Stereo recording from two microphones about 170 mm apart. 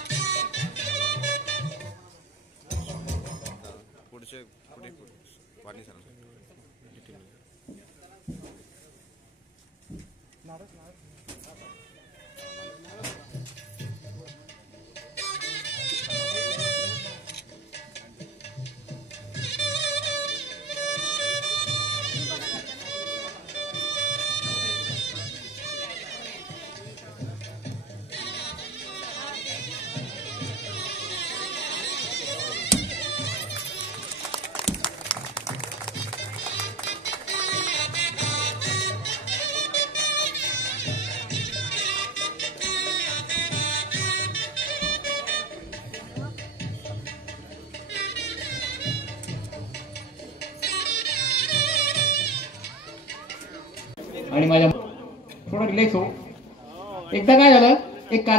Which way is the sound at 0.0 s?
90° left.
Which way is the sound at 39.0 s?
90° left.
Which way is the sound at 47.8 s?
90° left.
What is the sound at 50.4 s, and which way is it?
Music, 70° left (ahead or behind).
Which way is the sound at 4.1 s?
35° left (ahead or behind).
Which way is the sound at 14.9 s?
90° left.